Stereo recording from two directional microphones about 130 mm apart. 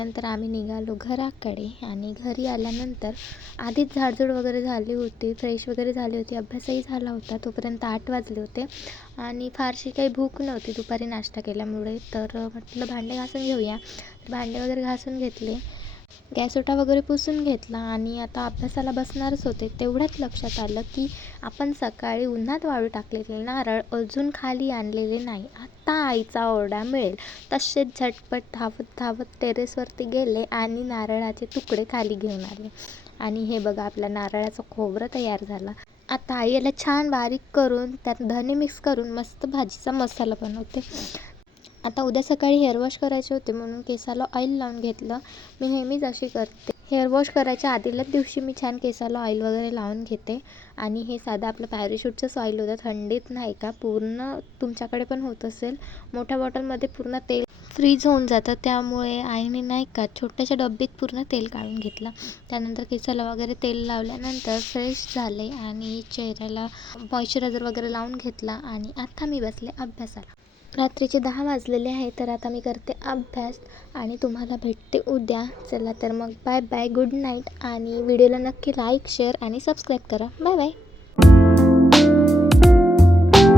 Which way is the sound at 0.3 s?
20° left (ahead or behind).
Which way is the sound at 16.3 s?
40° left (ahead or behind).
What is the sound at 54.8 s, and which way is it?
Speech, 30° left (ahead or behind).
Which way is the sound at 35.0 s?
25° left (ahead or behind).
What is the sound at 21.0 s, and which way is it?
Speech, 20° left (ahead or behind).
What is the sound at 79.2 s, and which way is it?
A woman's voice, 50° left (ahead or behind).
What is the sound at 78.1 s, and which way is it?
A woman's voice, 15° left (ahead or behind).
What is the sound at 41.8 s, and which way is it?
A woman's voice, 45° left (ahead or behind).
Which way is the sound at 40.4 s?
30° left (ahead or behind).